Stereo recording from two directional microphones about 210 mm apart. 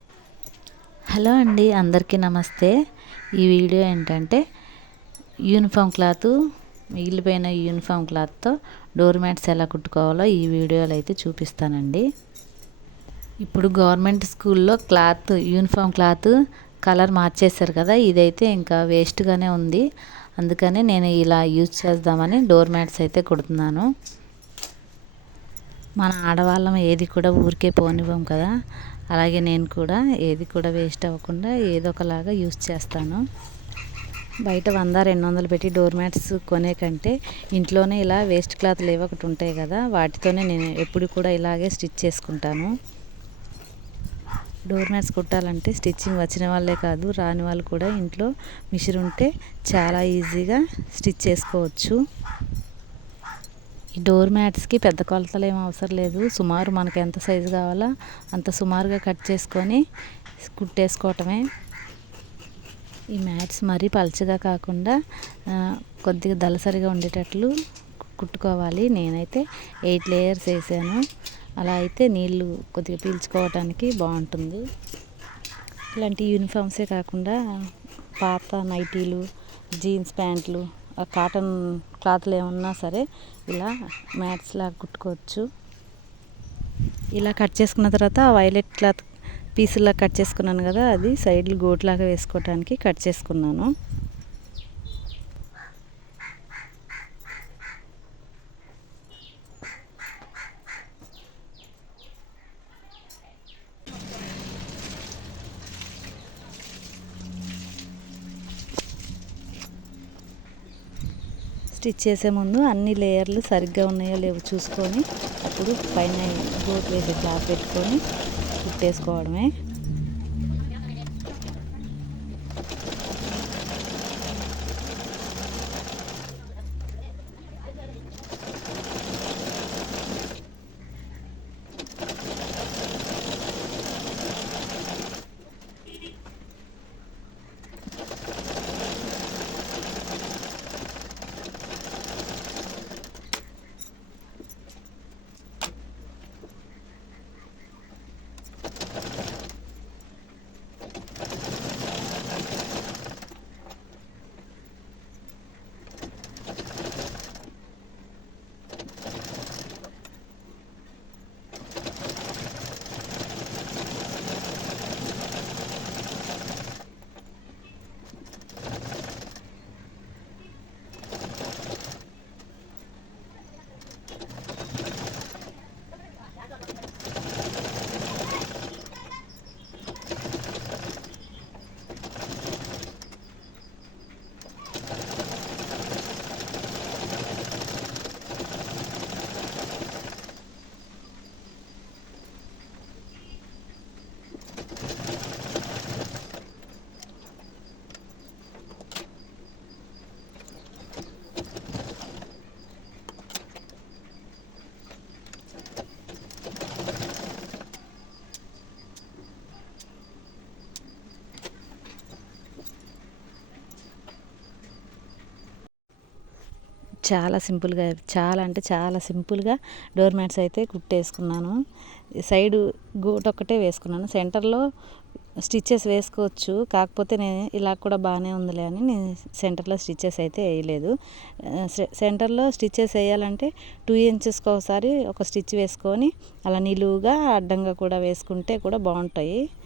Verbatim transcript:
Hello అండి, అందరికీ నమస్తే. ఈ వీడియో ఏంటంటే యూనిఫామ్ క్లాత్ మిగిలిపోయిన యూనిఫామ్ క్లాత్తో డోర్ మ్యాట్స్ ఎలా కుట్టుకోవాలో ఈ వీడియోలో అయితే చూపిస్తానండి. ఇప్పుడు గవర్నమెంట్ స్కూల్లో క్లాత్ యూనిఫామ్ క్లాత్ కలర్ మార్చేశారు కదా, ఇదైతే ఇంకా వేస్ట్గానే ఉంది. అందుకని నేను ఇలా యూజ్ చేద్దామని డోర్ మ్యాట్స్ అయితే కుడుతున్నాను. మన ఆడవాళ్ళం ఏది కూడా ఊరికే పోనివ్వం కదా, అలాగే నేను కూడా ఏది కూడా వేస్ట్ అవ్వకుండా ఏదో ఒకలాగా యూజ్ చేస్తాను. బయట వంద రెండు వందలు పెట్టి డోర్ మ్యాట్స్ కొనే కంటే ఇంట్లోనే ఇలా వేస్ట్ క్లాత్లు ఏవో ఒకటి ఉంటాయి కదా, వాటితోనే నేను ఎప్పుడు కూడా ఇలాగే స్టిచ్ చేసుకుంటాను. డోర్ మ్యాట్స్ కుట్టాలంటే స్టిచ్చింగ్ వచ్చిన వాళ్ళే కాదు, రాని వాళ్ళు కూడా ఇంట్లో మిషన్ ఉంటే చాలా ఈజీగా స్టిచ్ చేసుకోవచ్చు. ఈ డోర్ మ్యాట్స్కి పెద్ద కొలతలు ఏం అవసరం లేదు. సుమారు మనకు ఎంత సైజు కావాలో అంత సుమారుగా కట్ చేసుకొని కుట్టేసుకోవటమే. ఈ మ్యాట్స్ మరీ పలచగా కాకుండా కొద్దిగా దళసరిగా ఉండేటట్లు కుట్టుకోవాలి. నేనైతే ఎయిట్ లేయర్స్ వేసాను. అలా అయితే నీళ్ళు కొద్దిగా పీల్చుకోవటానికి బాగుంటుంది. ఇలాంటి యూనిఫామ్సే కాకుండా పాత నైటీలు, జీన్స్ ప్యాంట్లు, కాటన్ క్లాత్లు ఏమన్నా సరే ఇలా మ్యాట్స్ లాగా కుట్టుకోవచ్చు. ఇలా కట్ చేసుకున్న తర్వాత వైలెట్ క్లాత్ పీసులా కట్ చేసుకున్నాను కదా, అది సైడ్లు గోట్లాగా వేసుకోవడానికి కట్ చేసుకున్నాను. స్టిచ్ చేసే ముందు అన్ని లేయర్లు సరిగ్గా ఉన్నాయో లేవో చూసుకొని అప్పుడు పైన గోట్ వేసి క్లాత్ పెట్టుకొని కుట్టేసుకోవడమే. చాలా సింపుల్గా, చాలా అంటే చాలా సింపుల్గా డోర్ మ్యాట్స్ అయితే కుట్టేసుకున్నాను. సైడు గోట్ ఒక్కటే వేసుకున్నాను. సెంటర్లో స్టిచ్చెస్ వేసుకోవచ్చు, కాకపోతే నేను ఇలా కూడా బాగానే ఉందిలే అని నేను సెంటర్లో స్టిచ్చెస్ అయితే వేయలేదు. సెంటర్లో స్టిచ్చెస్ వేయాలంటే టూ ఇంచెస్కి ఒకసారి ఒక స్టిచ్ వేసుకొని అలా నిలువుగా అడ్డంగా కూడా వేసుకుంటే కూడా బాగుంటాయి.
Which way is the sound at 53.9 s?
50° right (ahead or behind).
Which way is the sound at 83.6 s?
15° right (ahead or behind).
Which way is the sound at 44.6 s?
50° right (ahead or behind).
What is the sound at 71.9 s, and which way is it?
Speech, 35° right (ahead or behind).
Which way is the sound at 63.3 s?
45° right (ahead or behind).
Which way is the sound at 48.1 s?
45° right (ahead or behind).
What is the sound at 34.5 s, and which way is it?
Speech, 45° right (ahead or behind).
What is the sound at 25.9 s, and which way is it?
Speech, 55° right (ahead or behind).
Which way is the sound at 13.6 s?
55° right (ahead or behind).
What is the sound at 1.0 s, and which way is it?
A woman's voice, 50° right (ahead or behind).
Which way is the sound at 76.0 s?
35° right (ahead or behind).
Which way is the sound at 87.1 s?
50° right (ahead or behind).